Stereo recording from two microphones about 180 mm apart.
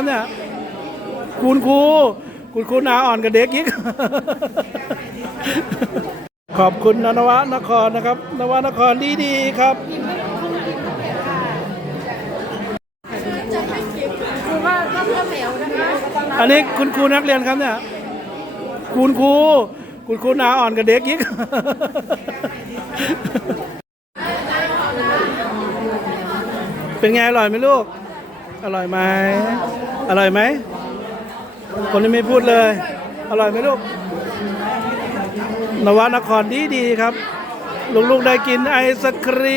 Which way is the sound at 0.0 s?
10° right (ahead or behind).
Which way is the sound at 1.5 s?
10° right (ahead or behind).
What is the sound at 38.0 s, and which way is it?
Speech, 15° right (ahead or behind).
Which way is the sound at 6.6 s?
35° right (ahead or behind).